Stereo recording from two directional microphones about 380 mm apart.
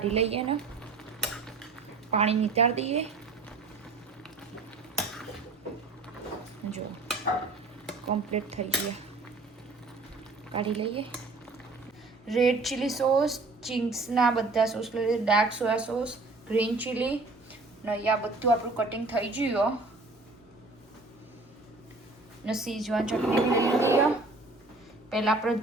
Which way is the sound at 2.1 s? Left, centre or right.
Centre.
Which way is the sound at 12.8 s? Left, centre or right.
Centre.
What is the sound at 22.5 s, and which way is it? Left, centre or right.
A woman's voice, centre.